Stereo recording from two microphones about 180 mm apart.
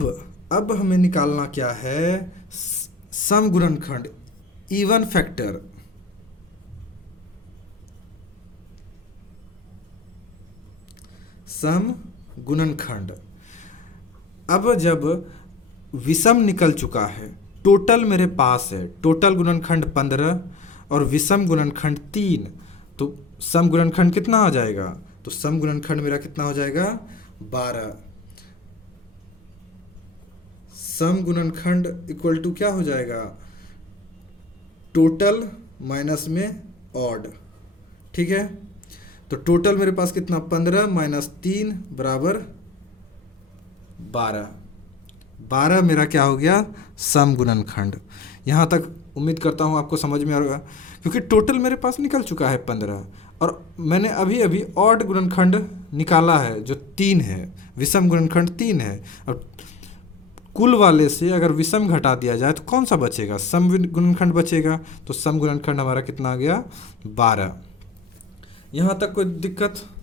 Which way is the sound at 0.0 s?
45° left (ahead or behind).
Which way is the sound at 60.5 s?
35° left (ahead or behind).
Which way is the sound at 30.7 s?
60° left (ahead or behind).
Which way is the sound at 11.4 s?
60° left (ahead or behind).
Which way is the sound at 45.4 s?
45° left (ahead or behind).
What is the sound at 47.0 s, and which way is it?
Speech, 60° left (ahead or behind).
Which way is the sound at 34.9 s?
55° left (ahead or behind).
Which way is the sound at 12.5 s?
55° left (ahead or behind).